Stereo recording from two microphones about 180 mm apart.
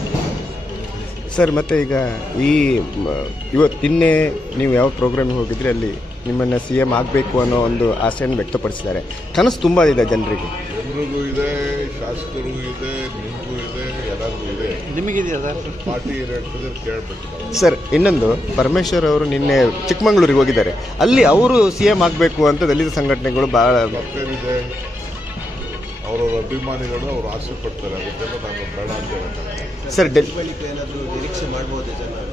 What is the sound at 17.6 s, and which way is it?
Speech, 5° right (ahead or behind).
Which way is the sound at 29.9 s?
Centre (ahead or behind).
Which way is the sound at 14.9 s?
45° right (ahead or behind).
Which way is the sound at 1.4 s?
5° left (ahead or behind).